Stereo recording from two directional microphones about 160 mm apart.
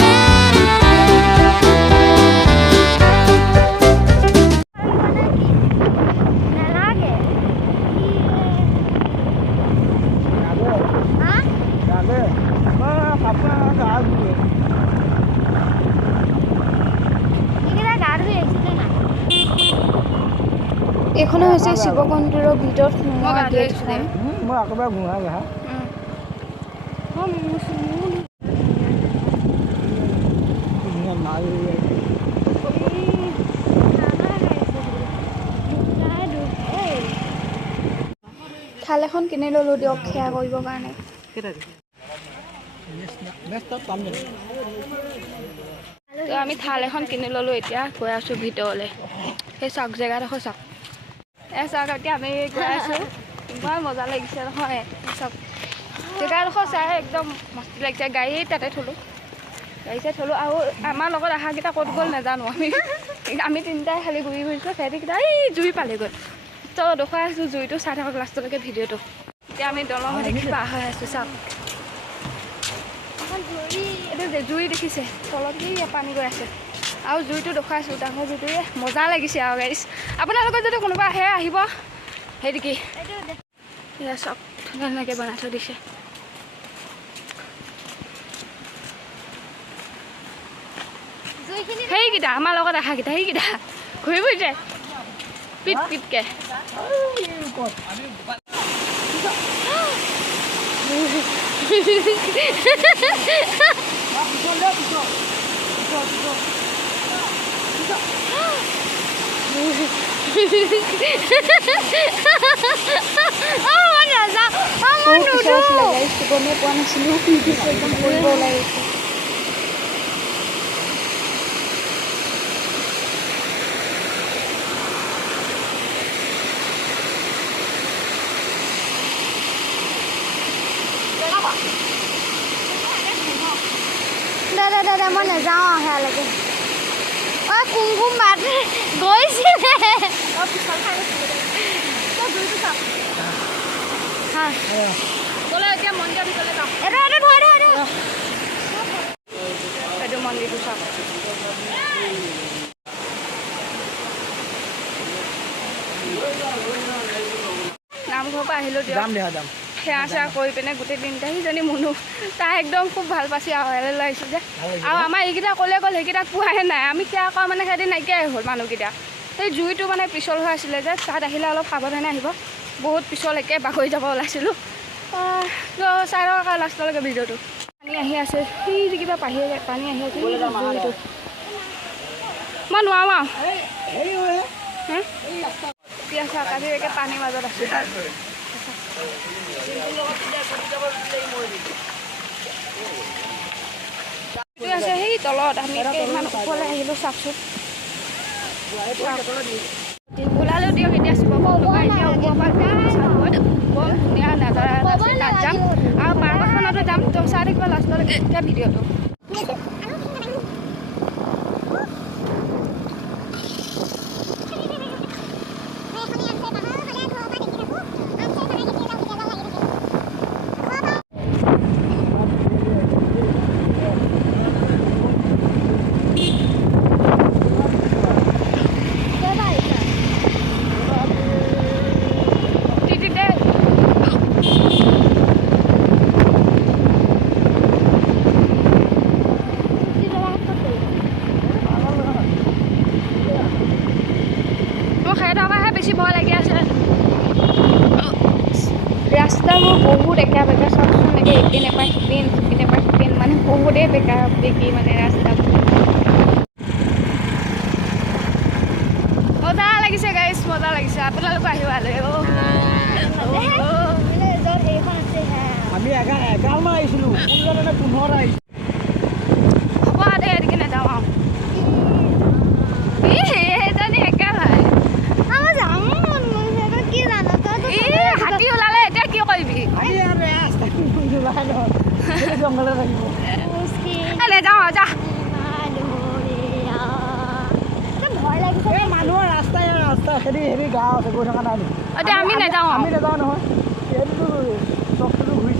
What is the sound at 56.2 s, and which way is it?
Speech, 5° left (ahead or behind).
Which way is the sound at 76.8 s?
5° left (ahead or behind).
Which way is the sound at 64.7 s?
10° right (ahead or behind).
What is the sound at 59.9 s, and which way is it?
Speech, 5° right (ahead or behind).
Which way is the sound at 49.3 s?
Centre (ahead or behind).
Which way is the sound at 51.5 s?
Centre (ahead or behind).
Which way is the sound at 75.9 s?
20° left (ahead or behind).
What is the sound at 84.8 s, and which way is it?
Speech, 5° right (ahead or behind).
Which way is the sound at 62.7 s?
15° right (ahead or behind).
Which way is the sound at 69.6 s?
Centre (ahead or behind).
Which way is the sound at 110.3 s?
Centre (ahead or behind).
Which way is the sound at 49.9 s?
Centre (ahead or behind).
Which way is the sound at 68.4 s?
Centre (ahead or behind).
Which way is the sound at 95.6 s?
5° right (ahead or behind).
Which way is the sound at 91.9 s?
Centre (ahead or behind).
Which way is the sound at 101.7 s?
Centre (ahead or behind).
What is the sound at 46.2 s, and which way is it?
Speech, centre (ahead or behind).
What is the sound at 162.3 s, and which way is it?
Speech, 5° left (ahead or behind).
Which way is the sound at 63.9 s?
5° left (ahead or behind).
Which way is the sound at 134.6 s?
20° right (ahead or behind).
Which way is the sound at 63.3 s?
5° right (ahead or behind).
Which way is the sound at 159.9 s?
Centre (ahead or behind).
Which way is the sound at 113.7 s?
5° right (ahead or behind).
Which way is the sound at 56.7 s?
5° right (ahead or behind).